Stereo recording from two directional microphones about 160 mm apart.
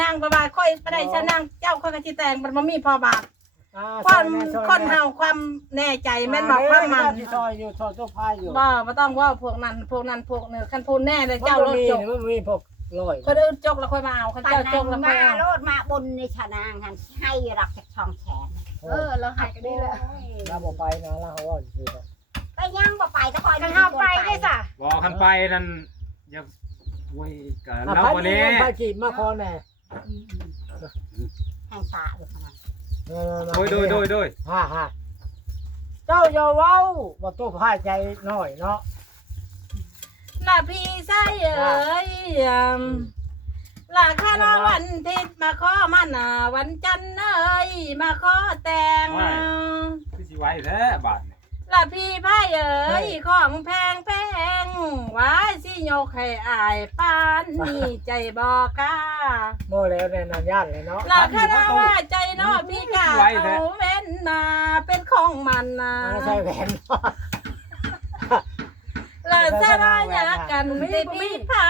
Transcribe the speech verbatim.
นางบ่าค่อยบ่ได้ชะนางเจ้าคนก็สิแต่งมันบ่มีพอบาทความคนเฮาความแน่ใจแม่นบอกว่ามันซอยอยู่ซอยตัวพายอยู่บ่บ่ต้องว่าพวกนั้นพวกนั้นพวกเนี่ยคันพูนแน่เลยเจ้ารถจกมันมีพวกลอยคนอื่นจกแล้วค่อยมาเอาเขาเจ้าจกแล้วค่อยเอารถมาบนในชะนางหั่นให้รักจากช่องแขนเออเราหายกันดีแล้วเราบ่ไปนะเราว่าสิไปยังบ่ไปถ้าคอยมันเฮาไปได้ซะบ่คันไปนั่นอย่าโวยกันเราบ่นี้ไปจีบมาคอแน่แห่งตาอยู่ขนาดโดยโดยโดยโดยฮ่าฮ่าเจ้าอย่าเว้าว่าตัวพายใจน้อยเนาะน่ะพี่ใส่เอ้ยหลักคณะวันทิศมาขอมาหน้าวันจันทร์เอ้ยมาขอแต่งคือสิไว้แท้บาดหลักพี่พายเอ้ยของแพงแพงไว้สิโยกให้อายปานนี่ใจบ่กล้าโม่แล้วเนี่ยนานญาติเลยเนาะหลักคณะว่าใจเนาะพี่กาเอาแว่นมาเป็นของมันนะไม่ใช่แว่นหลักสลายกันไม่พี่พา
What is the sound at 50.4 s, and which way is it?
Speech, 70° left (ahead or behind).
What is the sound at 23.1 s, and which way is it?
Speech, 60° right (ahead or behind).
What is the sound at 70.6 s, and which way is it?
Speech, 10° left (ahead or behind).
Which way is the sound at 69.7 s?
25° left (ahead or behind).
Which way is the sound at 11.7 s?
5° right (ahead or behind).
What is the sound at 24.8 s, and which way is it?
A man's voice, 90° left.